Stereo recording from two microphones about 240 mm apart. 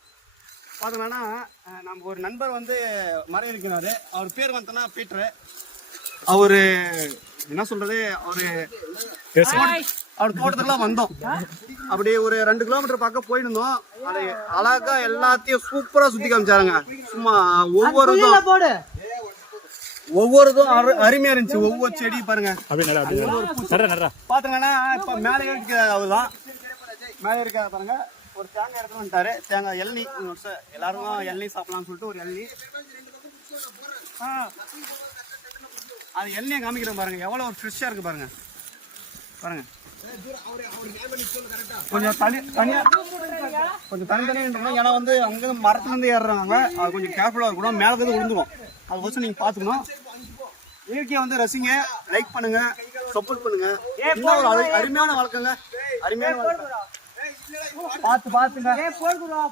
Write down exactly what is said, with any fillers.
பார்த்தோம்னா நம்ம ஒரு நண்பர் வந்து மரம் இருக்கிறாரு. அவர் பேர் வந்தோன்னா பீட்ரு. அவரு என்ன சொல்றது, அவரு அவர் தோட்டத்துக்குலாம் வந்தோம். அப்படி ஒரு ரெண்டு கிலோமீட்டர் பக்கம் போயிருந்தோம். அது அழகா எல்லாத்தையும் சூப்பரா சுத்தி காமிச்சாருங்க. சும்மா ஒவ்வொரு ஒவ்வொருதும் அருமையா இருந்துச்சு. ஒவ்வொரு செடி பாருங்க. பாத்தீங்கன்னா இப்ப மேல இருக்க அவர்தான் மேல இருக்க பாருங்க. ஒரு தேங்காய் எடுத்துட்டு வந்துட்டாரு. தேங்காய் இளநீ, எல்லாரும் இளநீ சாப்பிடலாம்னு சொல்லிட்டு ஒரு இளநீ. அது இளநியை காமிக்கிறேன் பாருங்க. எவ்வளவு ஒரு ஃப்ரெஷ்ஷா இருக்கு பாருங்க. பாருங்க கொஞ்சம் தனி தனியா கொஞ்சம் தனித்தனியா. ஏன்னா வந்து அங்க மரத்துல இருந்து ஏறுறாங்க. அது கொஞ்சம் கேர்ஃபுல்லா இருக்கணும். மேல இருந்து விழுந்துடும். அது வச்சு நீங்க பாத்துக்கணும். இயற்கையை வந்து ரசிங்க, லைக் பண்ணுங்க, சப்போர்ட் பண்ணுங்க. இன்னும் ஒரு அருமையான வழக்கங்க. அருமையான வழக்கம் பார்த்து பார்த்துங்க.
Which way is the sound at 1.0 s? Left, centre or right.
Centre.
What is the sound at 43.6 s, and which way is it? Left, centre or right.
Speech, right.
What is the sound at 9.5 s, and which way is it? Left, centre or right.
A man's voice, centre.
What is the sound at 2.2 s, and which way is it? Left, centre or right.
Speech, centre.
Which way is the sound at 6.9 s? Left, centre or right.
Right.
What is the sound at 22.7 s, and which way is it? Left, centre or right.
Speech, left.